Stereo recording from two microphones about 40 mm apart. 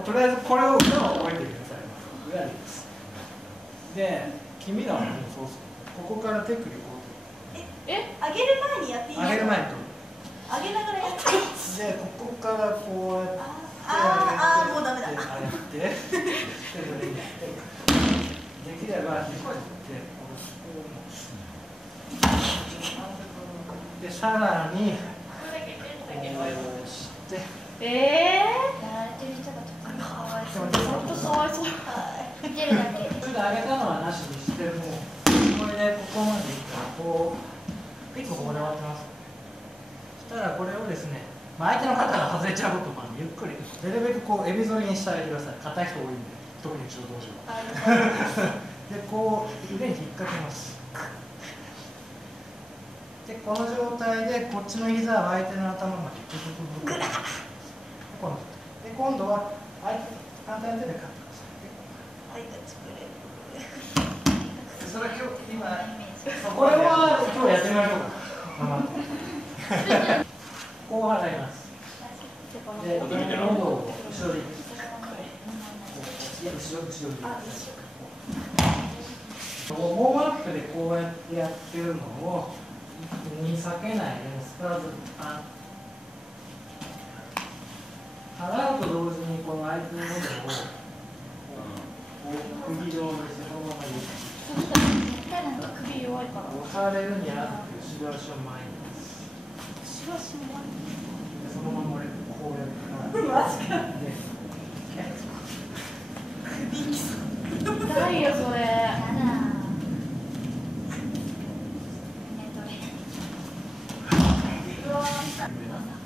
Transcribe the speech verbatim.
とりあえずこれを覚えてくださいぐらいです。で、君らはもうそうする。ここから手首をこう。え、え、上げる前にやっていいですか？上げる前にと。上げながらやっていい。で、ここからこうやって。ああ、もうダメだ。ああやって。できれば引っ張って。で、さらに。こうして。ええー。やられてる人が特にかわいそう。本当かわいそう。見てるだけ。ちょっと上げたのはなしにしても、これでここまでいったらこう、いつもここで終わってます。そしたらこれをですね、まあ、相手の肩が外れちゃうこともあるんで、ゆっくり、なるべくこう、エビ反りにしてあげてください。硬い人多いんで、特にうちの道場は。で、こう、腕に引っ掛けます。で、この状態で、こっちの膝は相手の頭までグラッで、今度は相手反対の手で勝ってください。はい、作れる。それは今日、今、これは今日やってみましょうか。こう払います。で、喉を後ろに。いや、後ろ、後ろに。ウォームアップでこうやってやってるのを、に避けないで、スタート、あ払うと同時にこの相手の喉を首状にしてそのまま入れて。そしたらなんか首弱いから。押されるにあって後ろ足を前に出す。後ろ足を前に。そのまま俺こうやって。マジか。で、首きそう。痛いよそれ。やだ。うわー。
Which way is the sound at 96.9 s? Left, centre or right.
Centre.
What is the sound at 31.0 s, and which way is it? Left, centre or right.
Speech, left.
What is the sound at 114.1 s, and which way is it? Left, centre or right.
Thump, centre.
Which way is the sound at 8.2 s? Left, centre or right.
Centre.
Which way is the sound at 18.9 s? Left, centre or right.
Centre.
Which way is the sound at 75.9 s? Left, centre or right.
Centre.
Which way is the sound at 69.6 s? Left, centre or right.
Centre.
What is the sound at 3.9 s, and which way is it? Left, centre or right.
A man's voice, centre.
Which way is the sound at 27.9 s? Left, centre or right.
Centre.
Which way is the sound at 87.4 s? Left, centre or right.
Left.